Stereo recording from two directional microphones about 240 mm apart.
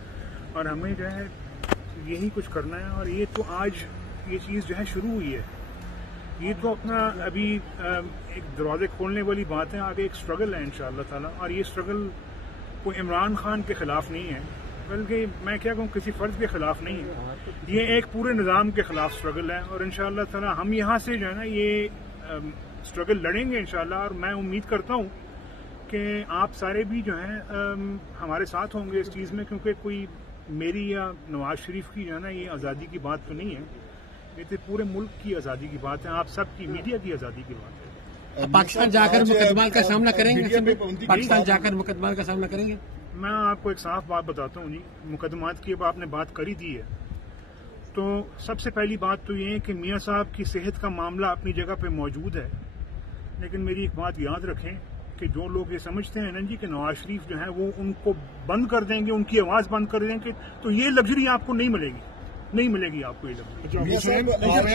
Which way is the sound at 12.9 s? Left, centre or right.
Centre.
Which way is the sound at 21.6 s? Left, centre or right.
Centre.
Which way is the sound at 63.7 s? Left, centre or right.
Right.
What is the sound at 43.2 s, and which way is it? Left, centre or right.
Speech, centre.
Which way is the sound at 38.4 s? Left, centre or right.
Right.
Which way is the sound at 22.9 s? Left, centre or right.
Centre.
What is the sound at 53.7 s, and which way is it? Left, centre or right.
A man's voice, centre.